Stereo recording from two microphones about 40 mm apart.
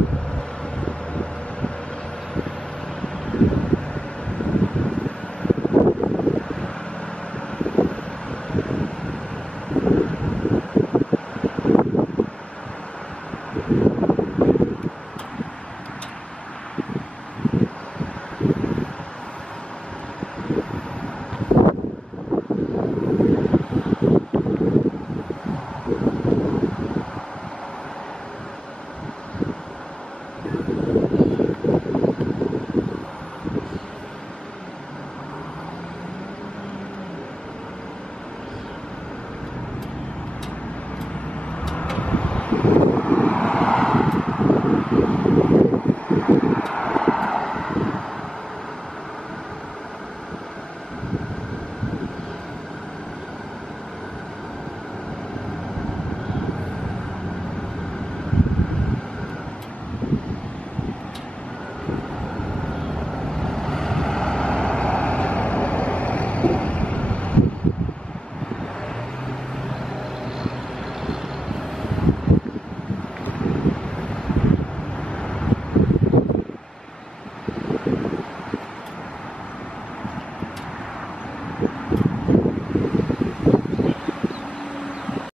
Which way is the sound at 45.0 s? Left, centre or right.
Left.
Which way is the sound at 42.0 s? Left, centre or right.
Left.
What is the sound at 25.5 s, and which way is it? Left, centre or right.
Wind, left.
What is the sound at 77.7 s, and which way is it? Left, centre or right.
Wind, centre.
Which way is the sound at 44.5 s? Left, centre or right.
Centre.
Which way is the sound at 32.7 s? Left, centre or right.
Left.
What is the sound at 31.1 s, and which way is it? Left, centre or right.
Vehicle, centre.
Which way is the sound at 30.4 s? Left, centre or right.
Left.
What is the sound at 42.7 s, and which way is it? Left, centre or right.
Vehicle, left.